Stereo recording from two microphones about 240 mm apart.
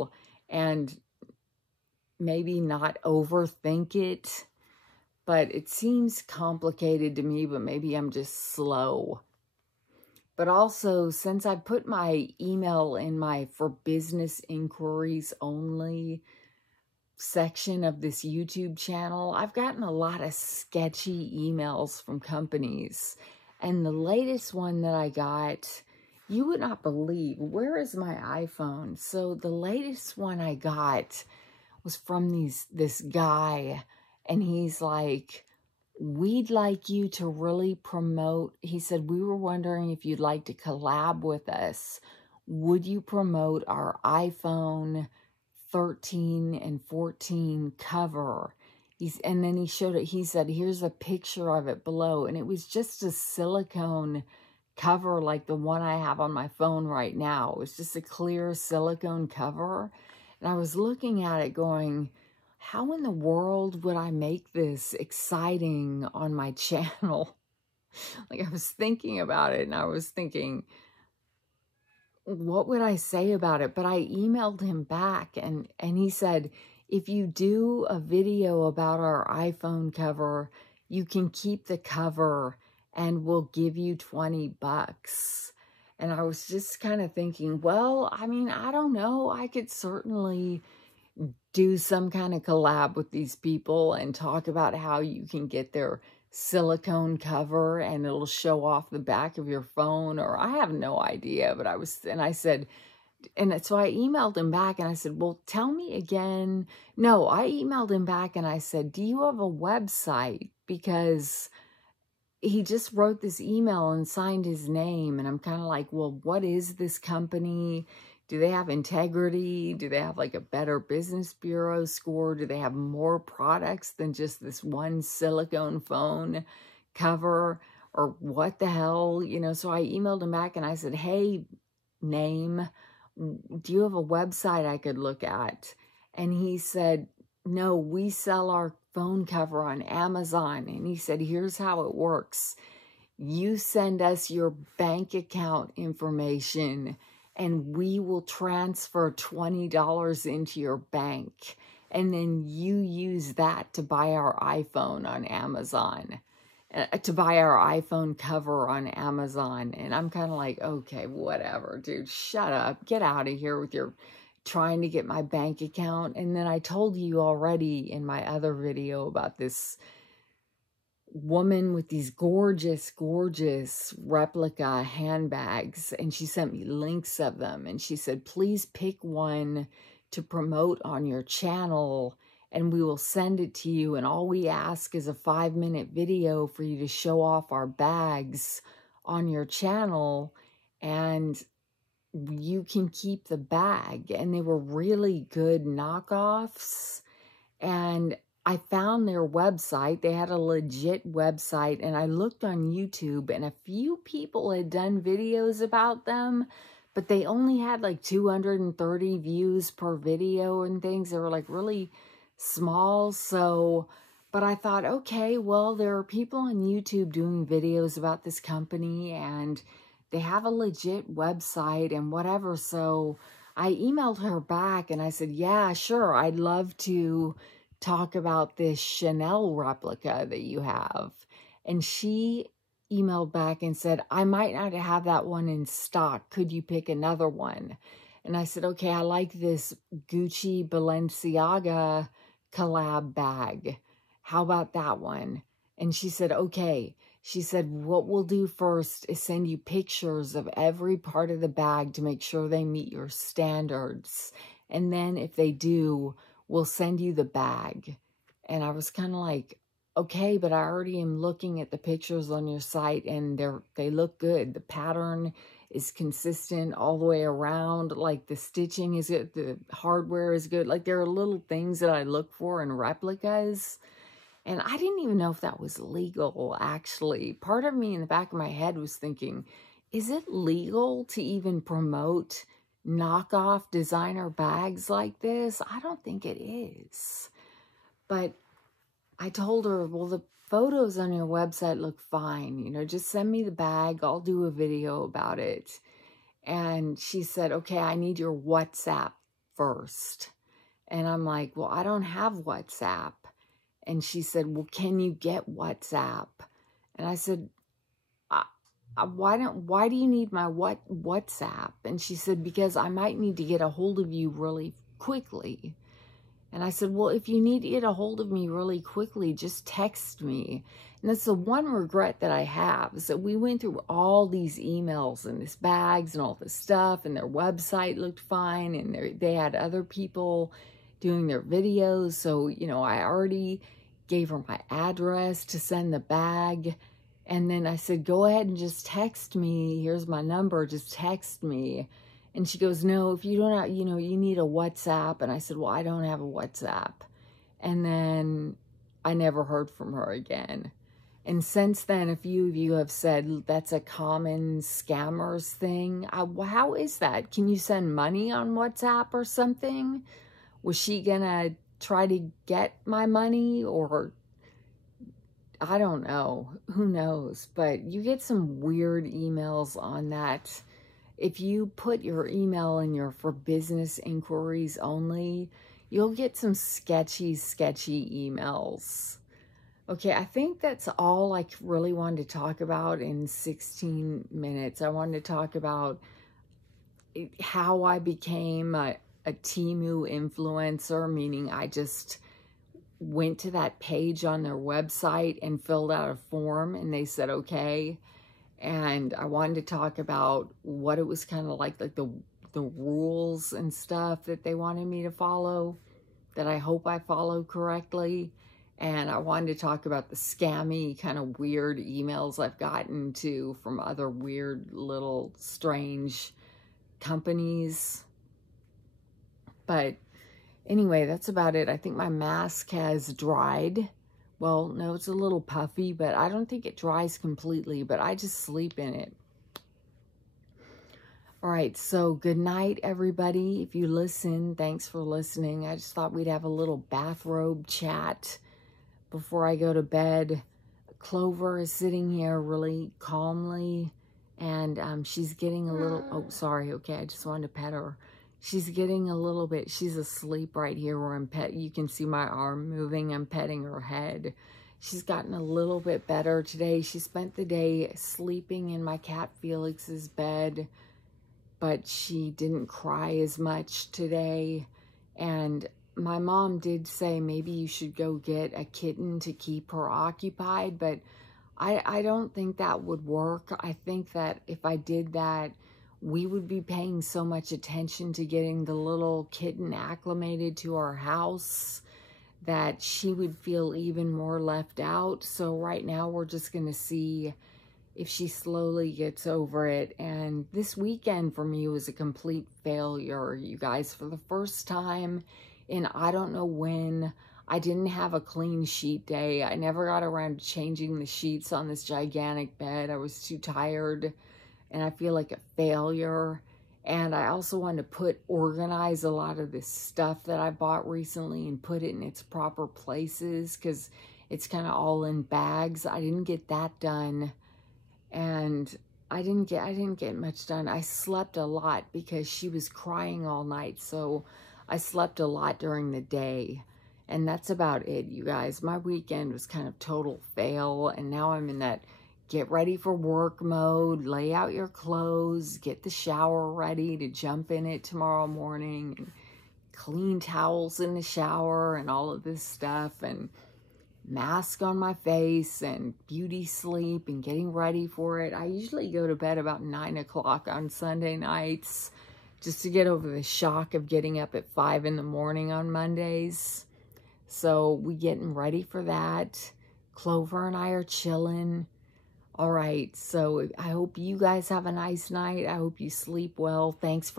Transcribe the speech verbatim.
and maybe not overthink it. But it seems complicated to me, but maybe I'm just slow. But also, since I put my email in my for business inquiries only section of this YouTube channel, I've gotten a lot of sketchy emails from companies. And the latest one that I got, you would not believe, where is my iPhone? So the latest one I got was from these this guy, and he's like, we'd like you to really promote, he said, we were wondering if you'd like to collab with us. Would you promote our iPhone thirteen and fourteen cover? He's, and then he showed it, he said, here's a picture of it below. And it was just a silicone cover like the one I have on my phone right now. It was just a clear silicone cover. And I was looking at it going, how in the world would I make this exciting on my channel? Like, I was thinking about it, and I was thinking, what would I say about it? But I emailed him back, and, and he said, if you do a video about our iPhone cover, you can keep the cover, and we'll give you twenty bucks. And I was just kind of thinking, well, I mean, I don't know. I could certainly do some kind of collab with these people and talk about how you can get their silicone cover and it'll show off the back of your phone, or I have no idea. But I was, and I said, and so I emailed him back and I said, well, tell me again. No, I emailed him back and I said, do you have a website? Because he just wrote this email and signed his name. And I'm kind of like, well, what is this company? Do they have integrity? Do they have like a Better Business Bureau score? Do they have more products than just this one silicone phone cover? Or what the hell? You know, so I emailed him back and I said, hey, name, do you have a website I could look at? And he said, no, we sell our phone cover on Amazon. And he said, here's how it works. You send us your bank account information and we will transfer twenty dollars into your bank. And then you use that to buy our iPhone on Amazon, uh, to buy our iPhone cover on Amazon. And I'm kind of like, okay, whatever, dude, shut up. Get out of here with your trying to get my bank account. And then I told you already in my other video about this woman with these gorgeous, gorgeous replica handbags. And she sent me links of them. And she said, please pick one to promote on your channel and we will send it to you. And all we ask is a five minute video for you to show off our bags on your channel. And you can keep the bag. And they were really good knockoffs. And I found their website. They had a legit website, and I looked on YouTube, and a few people had done videos about them, but they only had like two hundred thirty views per video and things. They were like really small. So, but I thought, okay, well, there are people on YouTube doing videos about this company, and they have a legit website and whatever. So I emailed her back, and I said, yeah, sure, I'd love to talk about this Chanel replica that you have. And she emailed back and said, I might not have that one in stock. Could you pick another one? And I said, okay, I like this Gucci Balenciaga collab bag. How about that one? And she said, okay. She said, what we'll do first is send you pictures of every part of the bag to make sure they meet your standards. And then if they do, we'll send you the bag. And I was kind of like, okay, but I already am looking at the pictures on your site and they're, they look good. The pattern is consistent all the way around. Like the stitching is good. The hardware is good. Like there are little things that I look for in replicas. And I didn't even know if that was legal, actually. Part of me in the back of my head was thinking, is it legal to even promote knockoff designer bags like this? I don't think it is. But I told her, well, the photos on your website look fine. You know, just send me the bag. I'll do a video about it. And she said, okay, I need your WhatsApp first. And I'm like, well, I don't have WhatsApp. And she said, well, can you get WhatsApp? And I said, I, I, why don't, why do you need my what WhatsApp? And she said, because I might need to get a hold of you really quickly. And I said, well, if you need to get a hold of me really quickly, just text me. And that's the one regret that I have, is that we went through all these emails and these bags and all this stuff, and their website looked fine, and they had other people doing their videos. So, you know, I already gave her my address to send the bag. And then I said, go ahead and just text me. Here's my number. Just text me. And she goes, no, if you don't have, you know, you need a WhatsApp. And I said, well, I don't have a WhatsApp. And then I never heard from her again. And since then, a few of you have said that's a common scammers thing. I, how is that? Can you send money on WhatsApp or something? Was she gonna try to get my money, or I don't know, who knows? But you get some weird emails on that. If you put your email in your for business inquiries only, you'll get some sketchy, sketchy emails. Okay, I think that's all I really wanted to talk about in sixteen minutes. I wanted to talk about how I became a, a Temu influencer, meaning I just went to that page on their website and filled out a form, and they said, okay. And I wanted to talk about what it was kind of like, like the, the rules and stuff that they wanted me to follow, that I hope I follow correctly. And I wanted to talk about the scammy kind of weird emails I've gotten to from other weird little strange companies. But anyway, that's about it. I think my mask has dried. Well, no, it's a little puffy, but I don't think it dries completely, but I just sleep in it. All right, so good night, everybody. If you listen, thanks for listening. I just thought we'd have a little bathrobe chat before I go to bed. Clover is sitting here really calmly, and um, she's getting a little, oh, sorry, okay, I just wanted to pet her. She's getting a little bit, she's asleep right here where I'm pet. You can see my arm moving. I'm petting her head. She's gotten a little bit better today. She spent the day sleeping in my cat Felix's bed, but she didn't cry as much today. And my mom did say maybe you should go get a kitten to keep her occupied, but I, I don't think that would work. I think that if I did that, we would be paying so much attention to getting the little kitten acclimated to our house that she would feel even more left out. So right now we're just going to see if she slowly gets over it. And this weekend for me was a complete failure, you guys. For the first time in I don't know when, I didn't have a clean sheet day. I never got around to changing the sheets on this gigantic bed. I was too tired. And I feel like a failure. And I also want to put, organize a lot of this stuff that I bought recently and put it in its proper places, because it's kind of all in bags. I didn't get that done. And I didn't get, I didn't get much done. I slept a lot because she was crying all night. So I slept a lot during the day. And that's about it, you guys. My weekend was kind of total fail. And now I'm in that get ready for work mode, lay out your clothes, get the shower ready to jump in it tomorrow morning, and clean towels in the shower and all of this stuff, and mask on my face and beauty sleep and getting ready for it. I usually go to bed about nine o'clock on Sunday nights just to get over the shock of getting up at five in the morning on Mondays. So we getting ready for that. Clover and I are chilling. All right, so I hope you guys have a nice night. I hope you sleep well. Thanks for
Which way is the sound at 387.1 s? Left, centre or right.
Centre.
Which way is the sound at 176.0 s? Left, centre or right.
Right.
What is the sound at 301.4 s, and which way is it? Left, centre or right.
Speech, right.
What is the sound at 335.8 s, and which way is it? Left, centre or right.
Speech, right.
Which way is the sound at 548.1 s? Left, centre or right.
Centre.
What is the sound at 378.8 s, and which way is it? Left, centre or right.
Speech, centre.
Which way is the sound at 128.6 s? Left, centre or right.
Right.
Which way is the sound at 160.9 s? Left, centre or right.
Centre.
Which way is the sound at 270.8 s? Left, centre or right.
Right.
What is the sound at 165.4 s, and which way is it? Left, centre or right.
Speech, right.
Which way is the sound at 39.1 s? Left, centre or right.
Right.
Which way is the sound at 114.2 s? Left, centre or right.
Right.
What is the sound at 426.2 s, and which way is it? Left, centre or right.
Speech, right.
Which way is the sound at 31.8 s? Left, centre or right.
Right.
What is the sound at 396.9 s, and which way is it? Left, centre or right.
Speech, centre.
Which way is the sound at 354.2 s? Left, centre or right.
Centre.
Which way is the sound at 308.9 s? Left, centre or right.
Right.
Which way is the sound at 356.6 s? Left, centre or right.
Right.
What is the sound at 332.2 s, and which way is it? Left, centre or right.
Speech, right.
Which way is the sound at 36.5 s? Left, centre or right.
Right.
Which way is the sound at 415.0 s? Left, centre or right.
Right.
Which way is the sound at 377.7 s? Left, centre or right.
Right.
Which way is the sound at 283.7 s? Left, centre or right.
Right.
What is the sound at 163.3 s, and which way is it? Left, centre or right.
Speech, right.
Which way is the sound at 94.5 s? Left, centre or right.
Right.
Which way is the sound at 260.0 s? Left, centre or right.
Right.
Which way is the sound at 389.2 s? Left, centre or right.
Right.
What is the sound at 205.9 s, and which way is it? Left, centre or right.
Speech, right.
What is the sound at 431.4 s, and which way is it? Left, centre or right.
Speech, right.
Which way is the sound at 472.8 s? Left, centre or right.
Right.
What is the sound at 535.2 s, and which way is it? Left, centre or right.
Speech, centre.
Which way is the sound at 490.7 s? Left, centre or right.
Centre.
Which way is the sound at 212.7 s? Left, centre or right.
Right.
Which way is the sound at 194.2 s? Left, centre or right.
Right.